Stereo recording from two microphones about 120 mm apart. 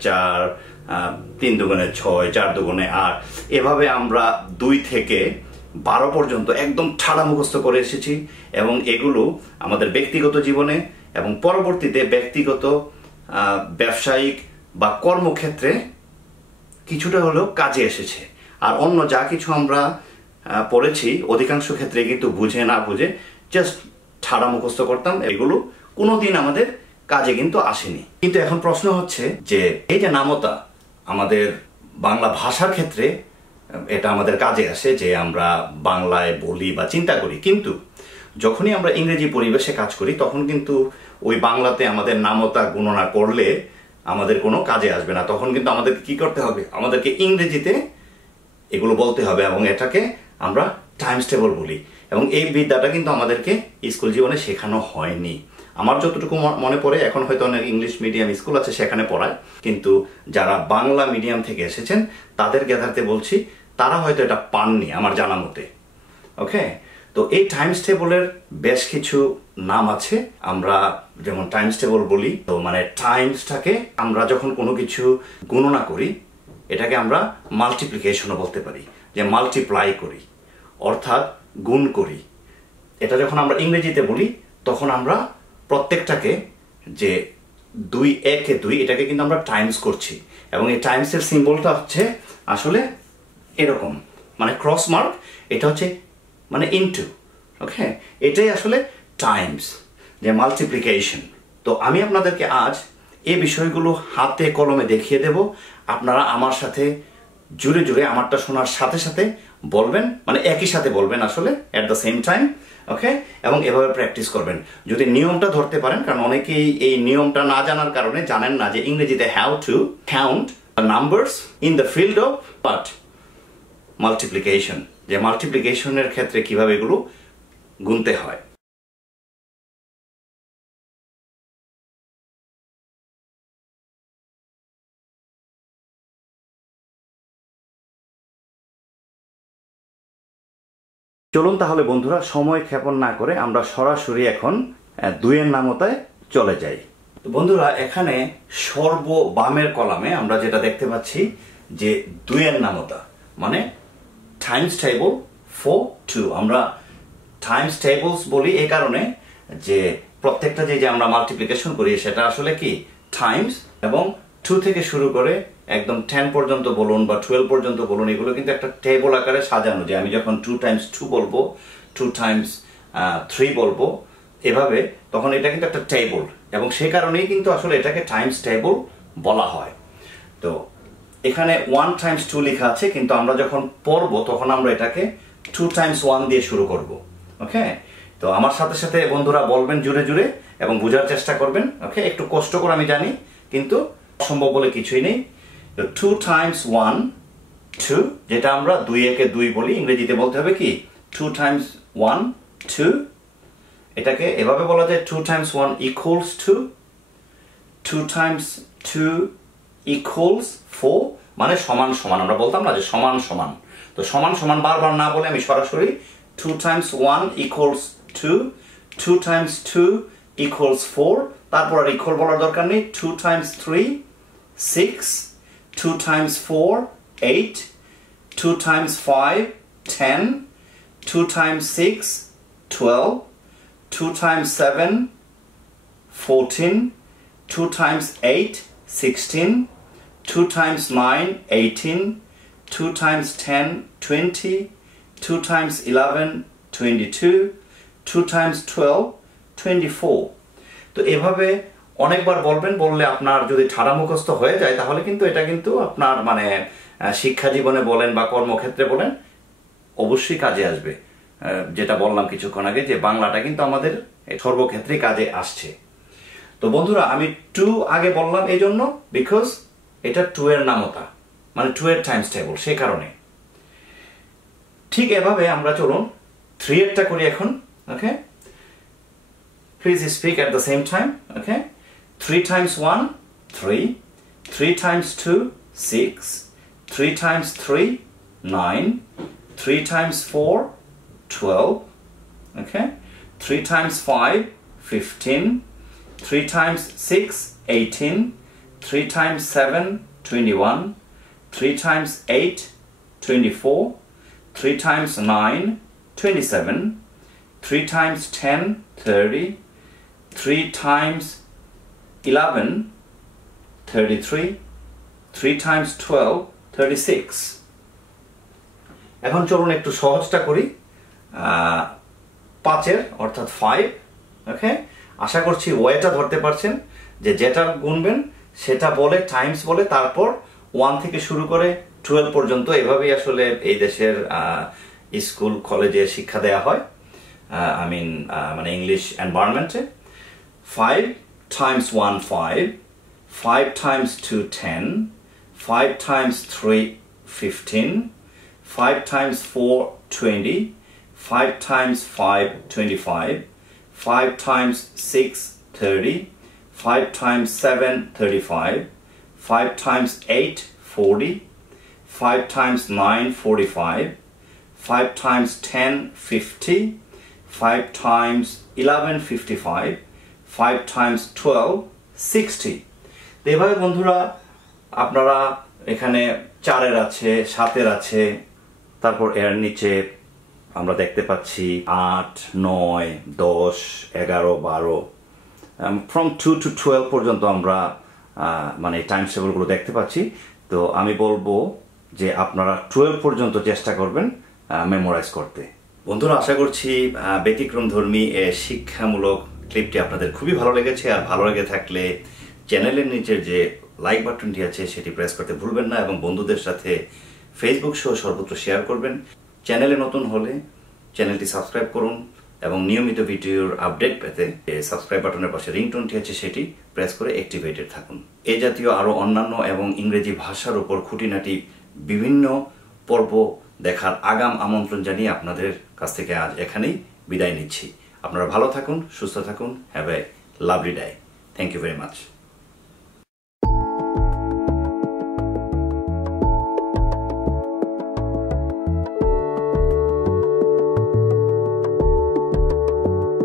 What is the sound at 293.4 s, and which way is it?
Speech, 5° right (ahead or behind).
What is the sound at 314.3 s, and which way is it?
Speech, centre (ahead or behind).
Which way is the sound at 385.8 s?
35° right (ahead or behind).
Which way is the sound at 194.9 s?
Centre (ahead or behind).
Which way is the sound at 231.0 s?
Centre (ahead or behind).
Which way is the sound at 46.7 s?
Centre (ahead or behind).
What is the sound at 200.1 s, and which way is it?
Speech, centre (ahead or behind).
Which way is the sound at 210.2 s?
10° right (ahead or behind).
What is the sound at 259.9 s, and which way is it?
Speech, 15° right (ahead or behind).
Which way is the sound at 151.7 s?
5° right (ahead or behind).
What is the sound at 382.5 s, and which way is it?
Speech, 30° right (ahead or behind).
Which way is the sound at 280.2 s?
15° right (ahead or behind).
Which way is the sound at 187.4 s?
Centre (ahead or behind).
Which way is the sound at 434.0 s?
Centre (ahead or behind).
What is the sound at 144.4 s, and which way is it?
Speech, 10° right (ahead or behind).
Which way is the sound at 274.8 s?
5° right (ahead or behind).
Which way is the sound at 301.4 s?
5° right (ahead or behind).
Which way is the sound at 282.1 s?
5° right (ahead or behind).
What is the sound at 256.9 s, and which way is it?
Speech, 15° right (ahead or behind).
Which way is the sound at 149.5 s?
15° right (ahead or behind).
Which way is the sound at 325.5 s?
10° right (ahead or behind).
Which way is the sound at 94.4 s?
5° right (ahead or behind).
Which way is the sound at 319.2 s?
5° right (ahead or behind).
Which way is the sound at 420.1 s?
Centre (ahead or behind).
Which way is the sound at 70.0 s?
Centre (ahead or behind).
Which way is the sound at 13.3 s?
5° left (ahead or behind).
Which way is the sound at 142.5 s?
10° right (ahead or behind).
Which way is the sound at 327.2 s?
10° right (ahead or behind).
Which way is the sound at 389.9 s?
25° right (ahead or behind).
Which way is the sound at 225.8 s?
10° right (ahead or behind).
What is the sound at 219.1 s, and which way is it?
Speech, 5° right (ahead or behind).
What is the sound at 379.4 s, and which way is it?
Speech, 5° right (ahead or behind).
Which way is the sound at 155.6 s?
Centre (ahead or behind).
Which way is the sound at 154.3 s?
15° right (ahead or behind).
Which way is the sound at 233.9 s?
5° right (ahead or behind).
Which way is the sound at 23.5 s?
5° left (ahead or behind).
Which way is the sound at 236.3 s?
5° right (ahead or behind).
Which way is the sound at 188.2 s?
10° right (ahead or behind).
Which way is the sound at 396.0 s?
Centre (ahead or behind).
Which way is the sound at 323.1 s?
10° right (ahead or behind).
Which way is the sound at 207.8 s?
10° right (ahead or behind).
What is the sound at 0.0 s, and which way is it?
Speech, 10° left (ahead or behind).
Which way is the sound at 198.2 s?
10° right (ahead or behind).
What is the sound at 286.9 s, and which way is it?
Speech, 5° right (ahead or behind).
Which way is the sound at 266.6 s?
5° right (ahead or behind).